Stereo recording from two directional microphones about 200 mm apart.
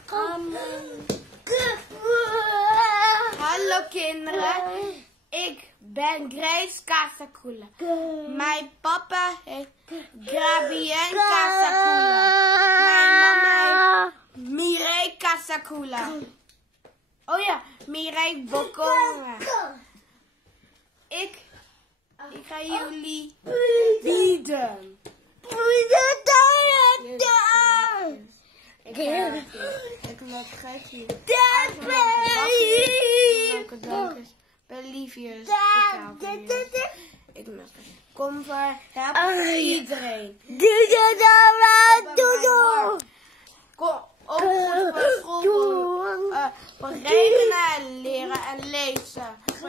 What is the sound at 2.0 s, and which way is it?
Singing, centre (ahead or behind).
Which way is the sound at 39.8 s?
10° right (ahead or behind).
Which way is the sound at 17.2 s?
5° right (ahead or behind).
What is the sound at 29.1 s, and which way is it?
Speech, 10° right (ahead or behind).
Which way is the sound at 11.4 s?
15° right (ahead or behind).